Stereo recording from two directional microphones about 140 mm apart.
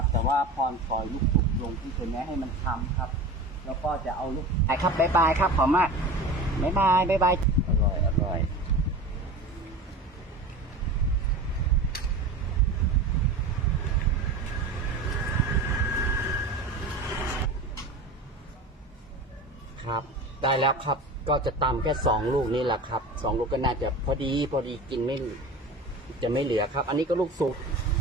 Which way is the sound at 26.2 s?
35° right (ahead or behind).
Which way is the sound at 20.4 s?
40° right (ahead or behind).